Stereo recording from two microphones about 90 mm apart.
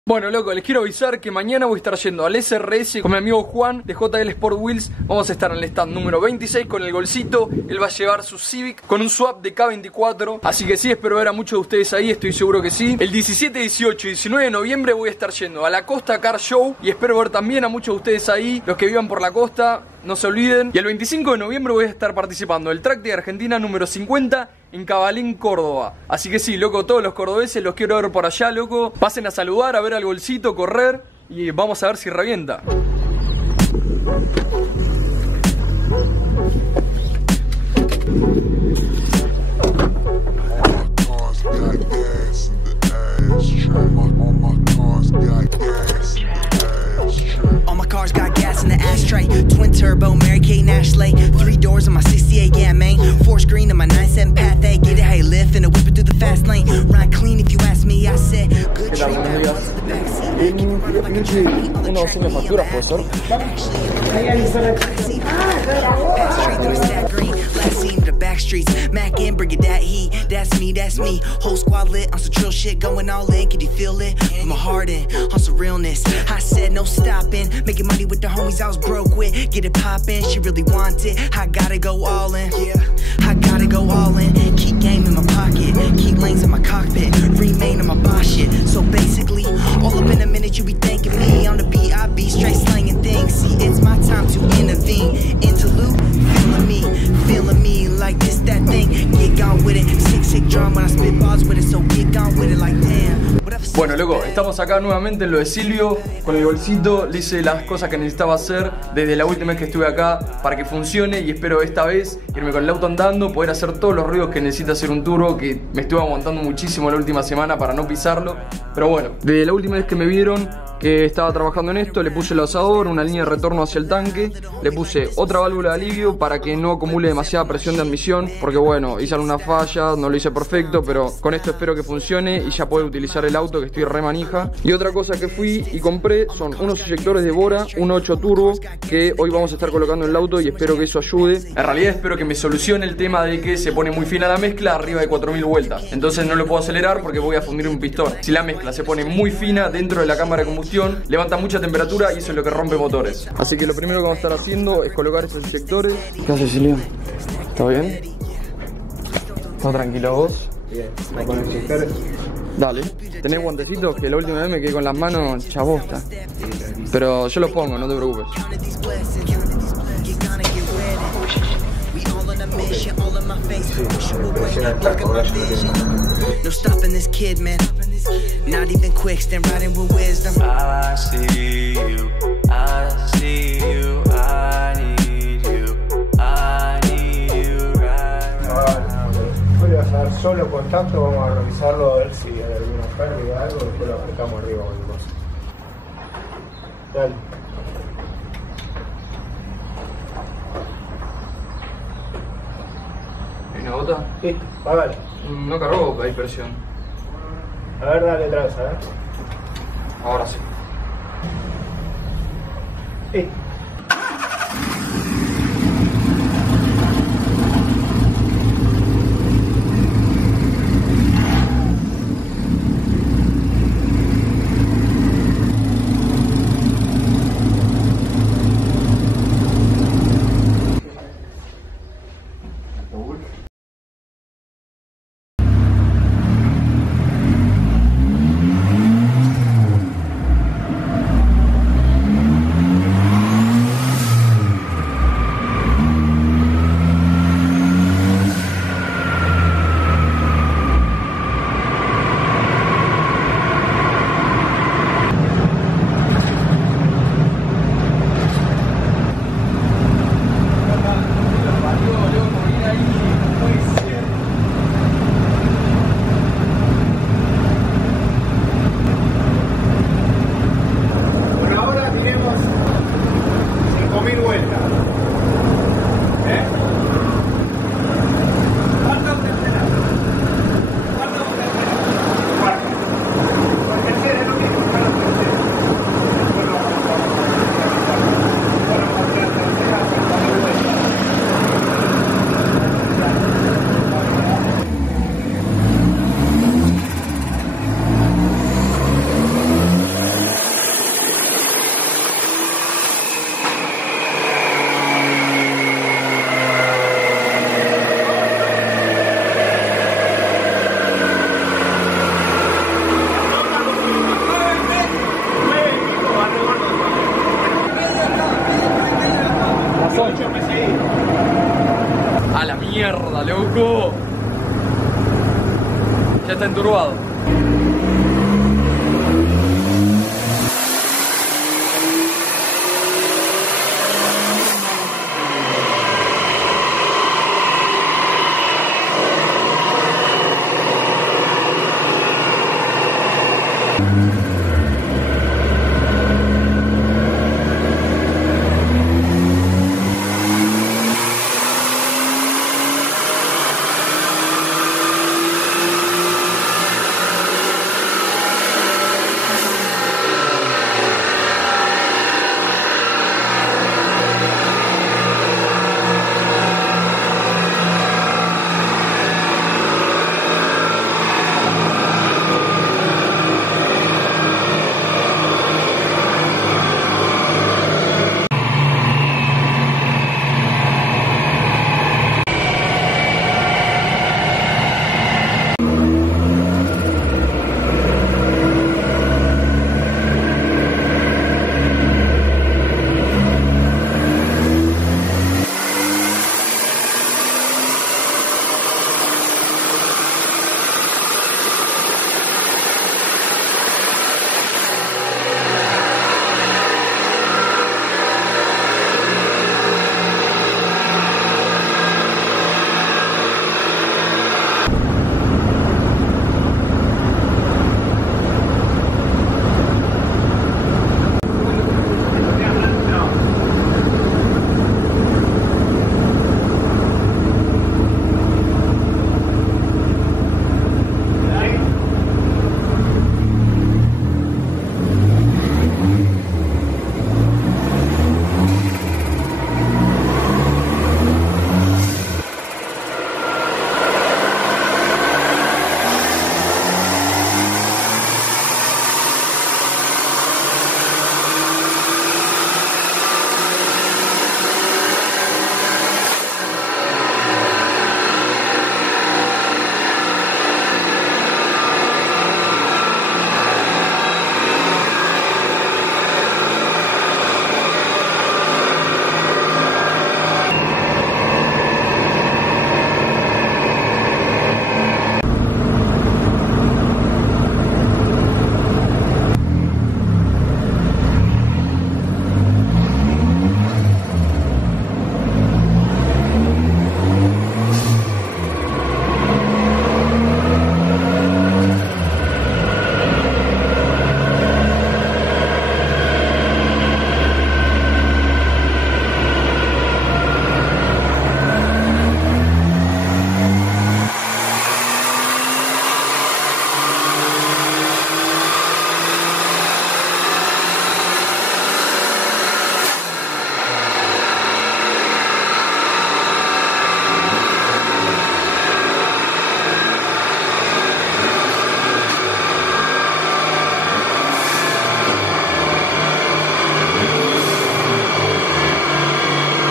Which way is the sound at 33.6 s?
Centre (ahead or behind).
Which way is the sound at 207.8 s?
5° right (ahead or behind).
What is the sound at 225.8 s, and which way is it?
Vehicle, 20° left (ahead or behind).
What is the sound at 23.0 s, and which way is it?
A man's voice, 5° right (ahead or behind).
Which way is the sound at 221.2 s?
20° left (ahead or behind).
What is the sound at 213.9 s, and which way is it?
Vehicle, 15° left (ahead or behind).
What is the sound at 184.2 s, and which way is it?
Music, centre (ahead or behind).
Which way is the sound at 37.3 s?
Centre (ahead or behind).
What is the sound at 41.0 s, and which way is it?
Music, centre (ahead or behind).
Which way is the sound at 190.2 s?
25° left (ahead or behind).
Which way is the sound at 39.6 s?
20° left (ahead or behind).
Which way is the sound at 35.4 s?
Centre (ahead or behind).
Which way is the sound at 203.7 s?
25° right (ahead or behind).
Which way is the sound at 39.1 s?
Centre (ahead or behind).